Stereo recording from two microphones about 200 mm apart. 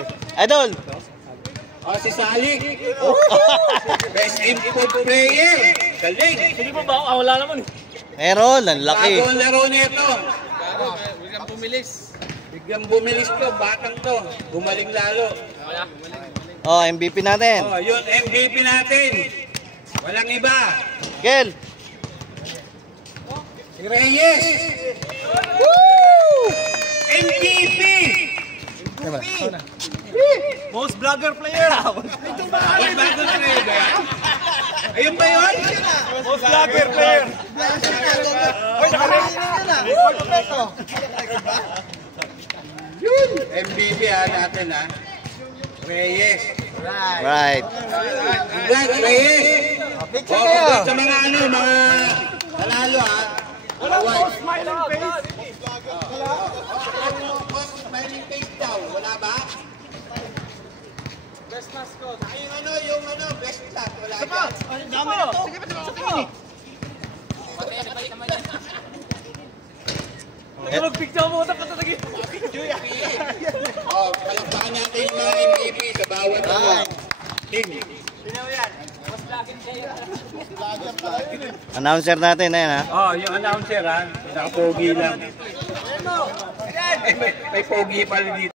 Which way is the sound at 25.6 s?
45° right (ahead or behind).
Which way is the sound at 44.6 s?
20° right (ahead or behind).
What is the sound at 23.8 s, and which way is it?
Speech, 20° right (ahead or behind).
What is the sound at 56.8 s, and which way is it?
Basketball bounce, 20° right (ahead or behind).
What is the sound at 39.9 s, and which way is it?
Speech, 10° left (ahead or behind).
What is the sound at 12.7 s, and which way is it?
A man's voice, 25° right (ahead or behind).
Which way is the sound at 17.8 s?
30° right (ahead or behind).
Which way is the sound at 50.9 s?
35° right (ahead or behind).